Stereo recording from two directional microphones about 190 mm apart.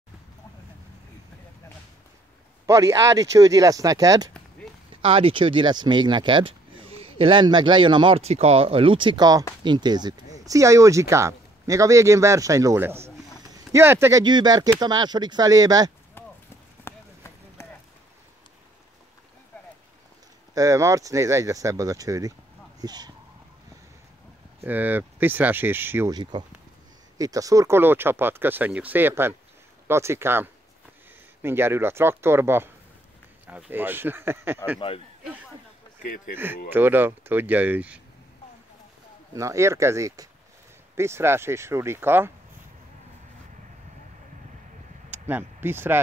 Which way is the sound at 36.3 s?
10° right (ahead or behind).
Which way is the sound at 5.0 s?
30° right (ahead or behind).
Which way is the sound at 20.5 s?
15° right (ahead or behind).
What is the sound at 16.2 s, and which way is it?
Clip-clop, 10° left (ahead or behind).